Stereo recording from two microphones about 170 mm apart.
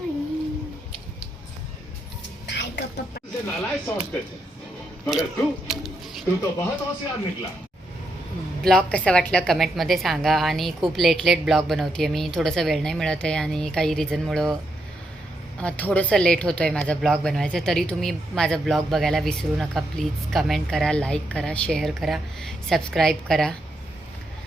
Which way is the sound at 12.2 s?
Centre (ahead or behind).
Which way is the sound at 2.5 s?
90° left.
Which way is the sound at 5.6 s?
Centre (ahead or behind).